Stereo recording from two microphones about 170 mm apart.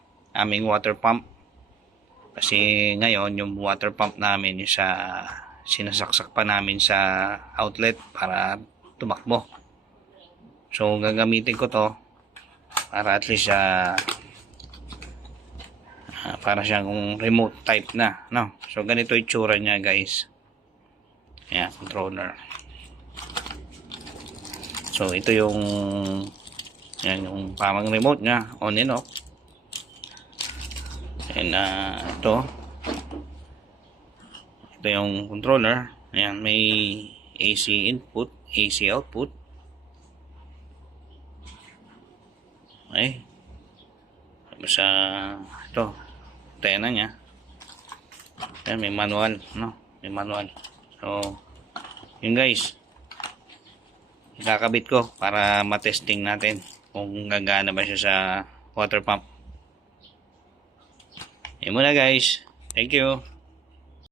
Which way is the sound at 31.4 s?
5° right (ahead or behind).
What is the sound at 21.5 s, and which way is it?
Speech, 5° right (ahead or behind).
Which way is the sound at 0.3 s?
5° right (ahead or behind).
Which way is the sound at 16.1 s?
5° right (ahead or behind).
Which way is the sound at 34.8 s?
5° right (ahead or behind).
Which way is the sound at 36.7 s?
5° right (ahead or behind).